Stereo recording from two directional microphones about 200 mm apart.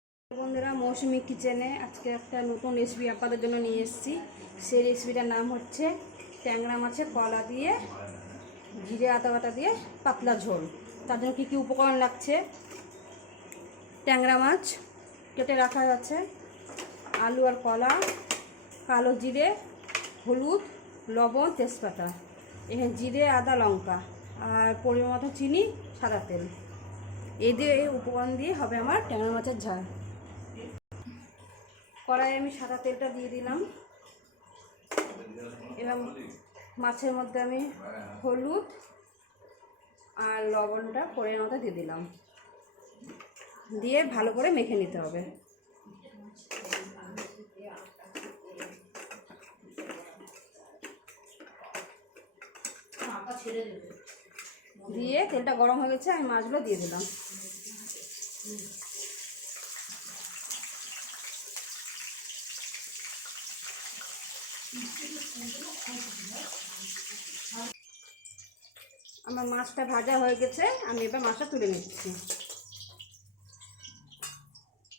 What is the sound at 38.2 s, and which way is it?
Speech, 55° left (ahead or behind).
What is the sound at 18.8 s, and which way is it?
A woman's voice, 55° left (ahead or behind).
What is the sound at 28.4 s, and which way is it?
A woman's voice, 45° left (ahead or behind).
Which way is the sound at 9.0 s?
50° left (ahead or behind).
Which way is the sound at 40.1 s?
55° left (ahead or behind).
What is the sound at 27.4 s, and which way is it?
A woman's voice, 60° left (ahead or behind).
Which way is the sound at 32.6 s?
40° left (ahead or behind).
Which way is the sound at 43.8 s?
60° left (ahead or behind).